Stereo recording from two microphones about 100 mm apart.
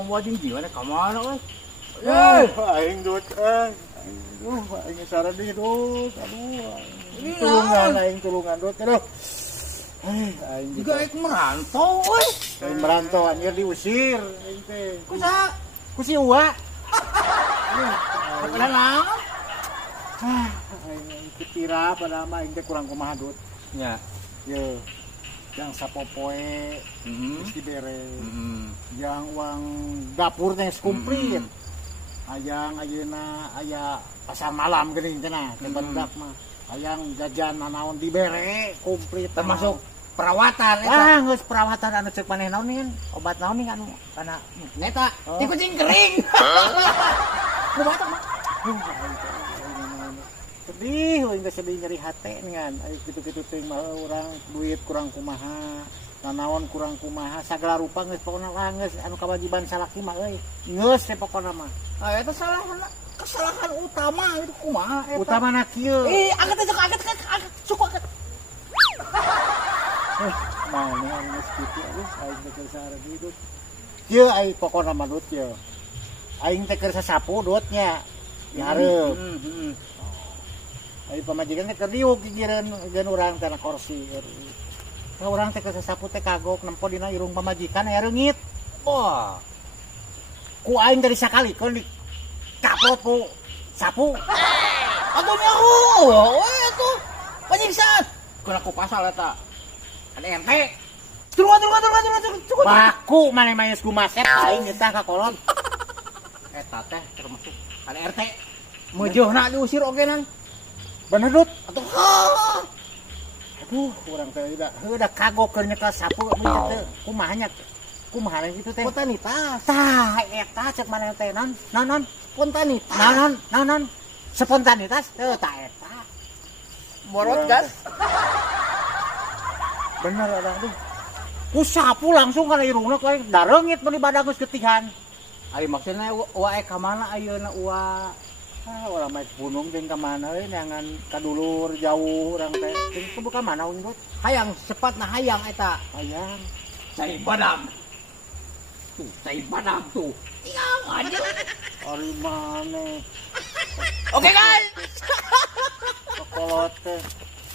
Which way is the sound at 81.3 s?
30° left (ahead or behind).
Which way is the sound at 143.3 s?
30° left (ahead or behind).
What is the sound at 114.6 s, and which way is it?
Speech, 30° left (ahead or behind).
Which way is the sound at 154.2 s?
35° left (ahead or behind).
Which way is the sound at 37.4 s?
35° left (ahead or behind).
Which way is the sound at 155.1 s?
35° left (ahead or behind).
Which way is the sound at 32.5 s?
30° left (ahead or behind).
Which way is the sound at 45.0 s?
35° left (ahead or behind).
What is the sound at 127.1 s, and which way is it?
A man's voice, 30° left (ahead or behind).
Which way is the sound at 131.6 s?
25° left (ahead or behind).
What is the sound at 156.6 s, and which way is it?
Speech, 25° left (ahead or behind).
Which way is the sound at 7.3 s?
30° left (ahead or behind).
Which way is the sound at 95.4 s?
35° left (ahead or behind).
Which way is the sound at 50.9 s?
30° left (ahead or behind).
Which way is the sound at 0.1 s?
25° left (ahead or behind).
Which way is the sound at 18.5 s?
30° left (ahead or behind).